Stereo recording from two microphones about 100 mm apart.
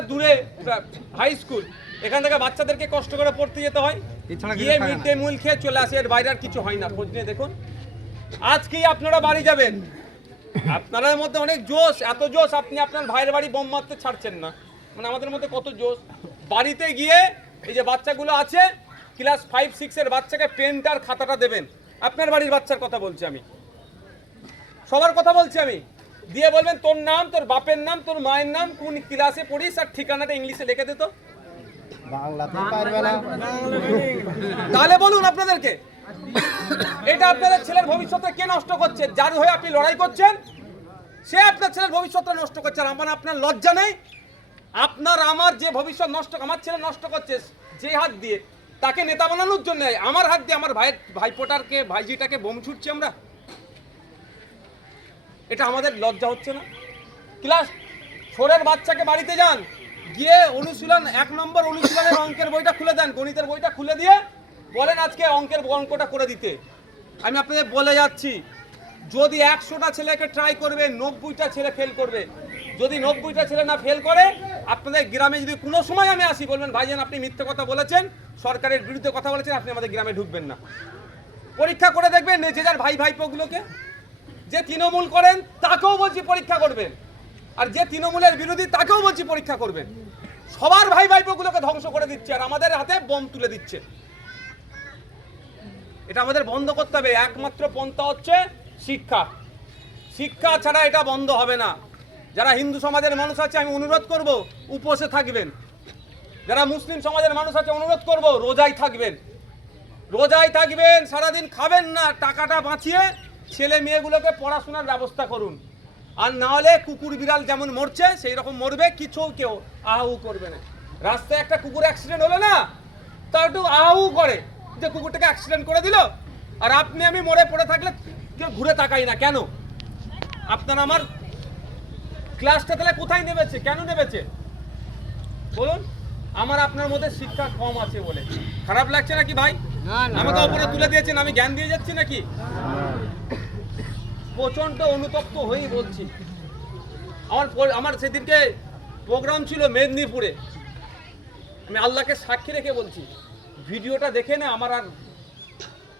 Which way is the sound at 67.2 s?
35° left (ahead or behind).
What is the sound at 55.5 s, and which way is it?
A man's voice, 30° left (ahead or behind).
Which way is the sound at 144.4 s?
50° left (ahead or behind).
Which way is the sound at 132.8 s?
50° left (ahead or behind).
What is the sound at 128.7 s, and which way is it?
A man's voice, 50° left (ahead or behind).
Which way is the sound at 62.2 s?
40° left (ahead or behind).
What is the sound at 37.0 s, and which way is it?
Speech, 30° left (ahead or behind).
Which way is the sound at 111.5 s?
30° left (ahead or behind).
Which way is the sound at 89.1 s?
35° left (ahead or behind).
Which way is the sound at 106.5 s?
30° left (ahead or behind).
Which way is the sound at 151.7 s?
50° left (ahead or behind).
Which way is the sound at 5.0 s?
25° left (ahead or behind).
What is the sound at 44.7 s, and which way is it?
A man's voice, 30° left (ahead or behind).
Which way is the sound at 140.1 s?
55° left (ahead or behind).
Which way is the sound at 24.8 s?
25° left (ahead or behind).